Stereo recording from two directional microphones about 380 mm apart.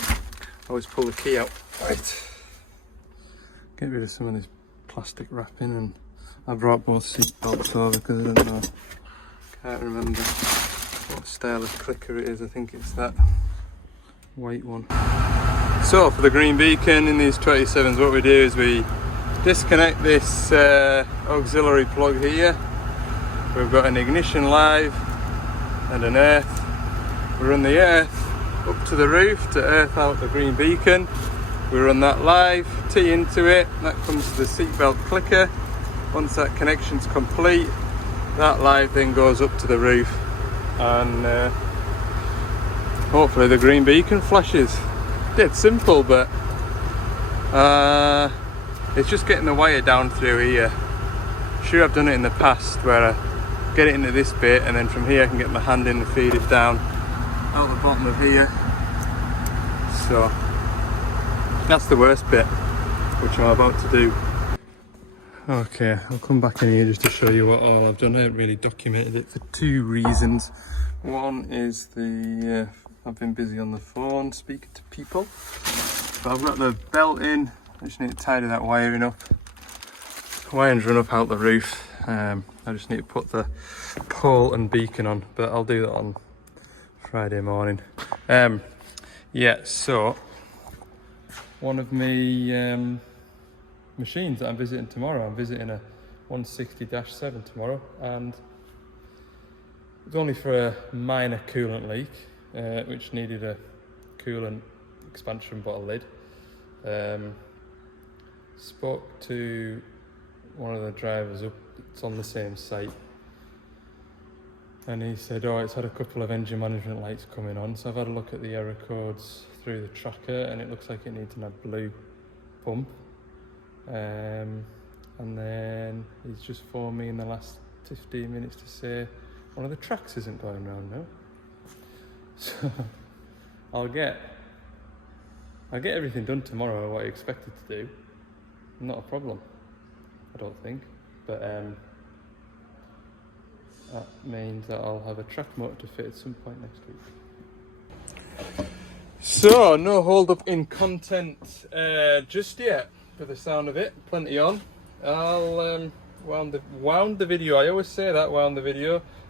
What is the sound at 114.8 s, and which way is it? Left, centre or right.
A man's voice, centre.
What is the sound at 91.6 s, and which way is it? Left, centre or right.
A man's voice, centre.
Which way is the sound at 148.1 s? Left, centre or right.
Centre.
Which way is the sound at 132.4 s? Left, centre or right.
Centre.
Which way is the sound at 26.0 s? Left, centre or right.
Centre.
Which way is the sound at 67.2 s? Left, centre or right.
Left.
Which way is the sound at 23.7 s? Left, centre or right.
Centre.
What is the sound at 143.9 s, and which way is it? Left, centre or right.
Speech, centre.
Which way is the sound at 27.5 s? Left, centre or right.
Centre.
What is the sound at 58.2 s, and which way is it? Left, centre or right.
Speech, centre.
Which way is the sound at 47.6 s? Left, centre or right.
Centre.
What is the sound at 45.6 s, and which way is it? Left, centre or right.
Speech, centre.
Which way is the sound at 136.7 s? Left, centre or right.
Centre.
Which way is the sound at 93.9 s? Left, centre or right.
Centre.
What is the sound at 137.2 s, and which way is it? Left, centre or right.
Speech, centre.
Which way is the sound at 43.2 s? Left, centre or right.
Centre.